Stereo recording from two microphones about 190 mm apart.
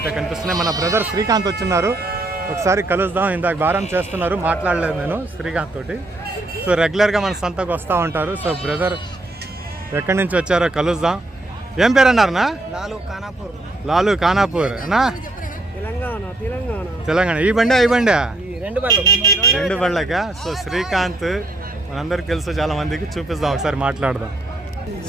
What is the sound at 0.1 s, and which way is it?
Speech, 5° right (ahead or behind).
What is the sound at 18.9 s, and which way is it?
Speech, 20° right (ahead or behind).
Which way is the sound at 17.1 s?
5° right (ahead or behind).